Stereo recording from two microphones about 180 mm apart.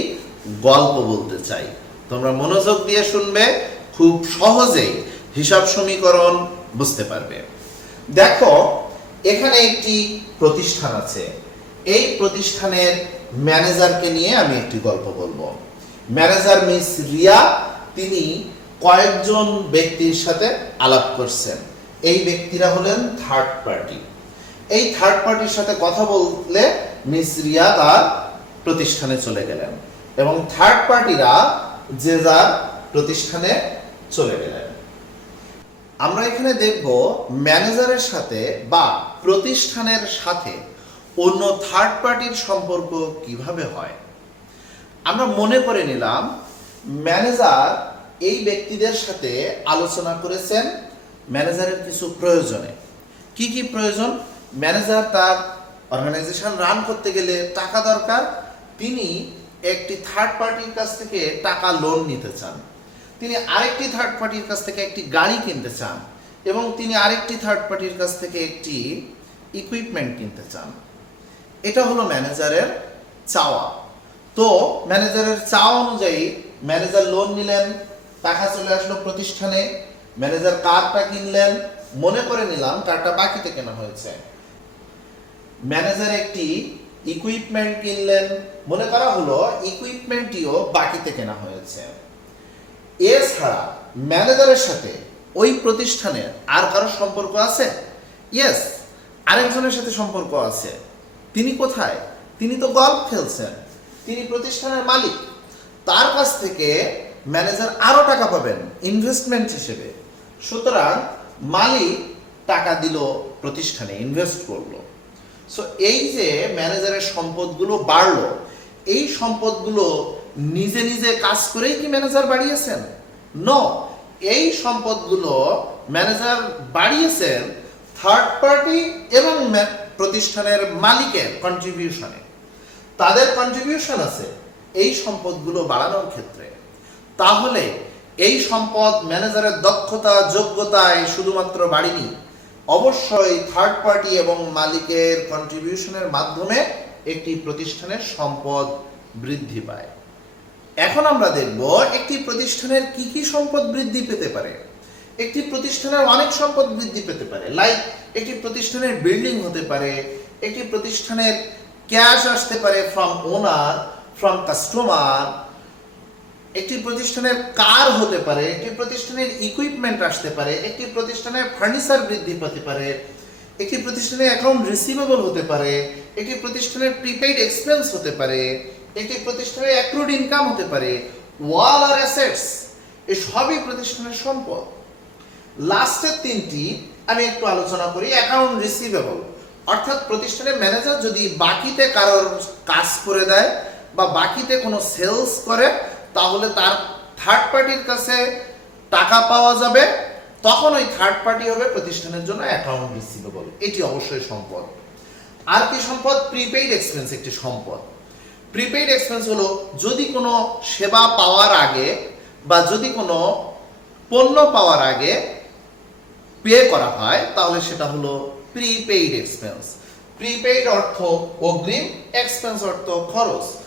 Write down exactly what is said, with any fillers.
গল্প বলতে চাই। তোমরা মনোযোগ দিয়ে শুনবে, খুব সহজেই হিসাব সমীকরণ বুঝতে পারবে। দেখো, এখানে একটি প্রতিষ্ঠান আছে। এই প্রতিষ্ঠানের ম্যানেজারকে নিয়ে আমি একটি গল্প বলবো। ম্যানেজার মিস রিয়া, তিনি কয়েকজন ব্যক্তির সাথে আলাপ করছেন। এই ব্যক্তিরা হলেন থার্ড পার্টি। এই থার্ড পার্টির সাথে কথা বললে মিস রিয়া তার প্রতিষ্ঠানে চলে গেলেন এবং থার্ড পার্টিরা যে যার প্রতিষ্ঠানে চলে গেলেন। আমরা এখানে দেখব ম্যানেজারের সাথে বা প্রতিষ্ঠানের সাথে অন্য থার্ড পার্টির সম্পর্ক কিভাবে হয়। আমরা মনে করে নিলাম ম্যানেজার এই ব্যক্তিদের সাথে আলোচনা করেছেন ম্যানেজারের কিছু প্রয়োজনে। কি কি প্রয়োজন? ম্যানেজার তার অর্গানাইজেশন রান করতে গেলে টাকা দরকার। তিনি একটি থার্ড পার্টির কাছ থেকে টাকা লোন নিতে চান। তিনি আরেকটি থার্ড পার্টির কাছ থেকে একটি গাড়ি কিনতে চান এবং তিনি আরেকটি থার্ড পার্টির কাছ থেকে একটি ইকুইপমেন্ট কিনতে চান। এটা হলো ম্যানেজারের চাওয়া। তো ম্যানেজারের চাওয়া অনুযায়ী ম্যানেজার লোন নিলেন, টাকা চলে আসলো প্রতিষ্ঠানে। ম্যানেজার কারটা কিনলেন, মনে করে নিলাম কারটা বাকিতে কেনা হয়েছে। ম্যানেজার একটি ইকুইপমেন্ট কিনলেন, মনে করা হলো ইকুইপমেন্টটিও বাকিতে কেনা হয়েছে। এছাড়া ম্যানেজারের সাথে ওই প্রতিষ্ঠানের আর কারো সম্পর্ক আছে? ইয়েস, আরেকজনের সাথে সম্পর্ক আছে। তিনি কোথায়? তিনি তো গল্ফ খেলছেন, তিনি প্রতিষ্ঠানের মালিক। তার কাছ থেকে ম্যানেজার আরো টাকা পাবেন ইনভেস্টমেন্ট হিসেবে। সুতরাং মালিক টাকা দিল প্রতিষ্ঠানে, ইনভেস্ট করলো। সো এই যে ম্যানেজারের সম্পদগুলো বাড়লো, এই সম্পদগুলো নিজে নিজে কাজ করেই কি ম্যানেজার বাড়িয়েছেন? নো, এই সম্পদগুলো ম্যানেজার বাড়িয়েছেন থার্ড পার্টি এবং প্রতিষ্ঠানের মালিকের কন্ট্রিবিউশনে। তাদের কন্ট্রিবিউশন আছে এই সম্পদগুলো বাড়ানোর ক্ষেত্রে। তাহলে এই সম্পদ ম্যানেজারের দক্ষতা যোগ্যতায় শুধুমাত্র বাড়েনি, অবশ্যই থার্ড পার্টি এবং মালিকের কন্ট্রিবিউশনের মাধ্যমে একটি প্রতিষ্ঠানের সম্পদ বৃদ্ধি পায়। এখন আমরা দেখব একটি প্রতিষ্ঠানের কি কি সম্পদ বৃদ্ধি পেতে পারে। একটি প্রতিষ্ঠানের অনেক সম্পদ বৃদ্ধি পেতে পারে। লাইক একটি প্রতিষ্ঠানের বিল্ডিং হতে পারে, একটি প্রতিষ্ঠানের ক্যাশ আসতে পারে ফ্রম ওনার, ফ্রম কাস্টমার, একটি প্রতিষ্ঠানের কার হতে পারে, একটি প্রতিষ্ঠানের ইকুইপমেন্ট আসতে পারে, একটি প্রতিষ্ঠানের ফার্নিচার বৃদ্ধি পেতে পারে, একটি প্রতিষ্ঠানের অ্যাকাউন্ট রিসিভেবল হতে পারে, একটি প্রতিষ্ঠানের প্রিপেইড এক্সপেন্স হতে পারে, একটি প্রতিষ্ঠানের অ্যাক্রুড ইনকাম হতে পারে। ওয়াল আর অ্যাসেটস, এই সবই প্রতিষ্ঠানের সম্পদ। লাস্টের তিনটি আমি একটু আলোচনা করি। অ্যাকাউন্ট রিসিভেবল, অর্থাৎ প্রতিষ্ঠানের ম্যানেজার যদি বাকিতে কারোর কাজ করে দেয় বা বাকিতে কোনো সেলস করে, তাহলে তার থার্ড পার্টির কাছে টাকা পাওয়া যাবে, তখন ওই থার্ড পার্টি হবে প্রতিষ্ঠানের জন্য অ্যাকাউন্ট রিসিভেবল। এটি অবশ্যই সম্পদ। আর কি সম্পদ? প্রিপেইড এক্সপেন্স একটি সম্পদ। প্রিপেইড এক্সপেন্স হলো যদি কোনো সেবা পাওয়ার আগে বা যদি কোনো পণ্য পাওয়ার আগে পে করা হয়, তাহলে সেটা হলো প্রিপেইড এক্সপেন্স। প্রিপেইড অর্থ অগ্রিম, এক্সপেন্স অর্থ খরচ।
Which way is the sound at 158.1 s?
10° left (ahead or behind).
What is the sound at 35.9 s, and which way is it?
A man's voice, 20° left (ahead or behind).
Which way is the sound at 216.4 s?
10° left (ahead or behind).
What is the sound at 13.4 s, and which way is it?
A man's voice, 25° left (ahead or behind).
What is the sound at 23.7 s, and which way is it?
Speech, 25° left (ahead or behind).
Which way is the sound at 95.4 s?
5° right (ahead or behind).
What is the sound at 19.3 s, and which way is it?
A man's voice, 25° left (ahead or behind).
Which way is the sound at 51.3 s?
10° left (ahead or behind).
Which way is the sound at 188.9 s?
15° left (ahead or behind).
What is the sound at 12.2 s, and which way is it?
A man's voice, 5° left (ahead or behind).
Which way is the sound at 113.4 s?
5° left (ahead or behind).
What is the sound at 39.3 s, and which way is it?
A man's voice, 10° left (ahead or behind).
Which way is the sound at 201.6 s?
10° left (ahead or behind).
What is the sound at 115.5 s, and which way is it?
A man's voice, centre (ahead or behind).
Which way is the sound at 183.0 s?
5° left (ahead or behind).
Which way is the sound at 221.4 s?
5° left (ahead or behind).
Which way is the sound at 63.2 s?
5° right (ahead or behind).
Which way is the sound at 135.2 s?
10° left (ahead or behind).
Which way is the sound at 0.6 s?
10° left (ahead or behind).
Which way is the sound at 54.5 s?
10° right (ahead or behind).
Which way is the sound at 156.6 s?
20° left (ahead or behind).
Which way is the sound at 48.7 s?
25° left (ahead or behind).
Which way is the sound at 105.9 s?
25° left (ahead or behind).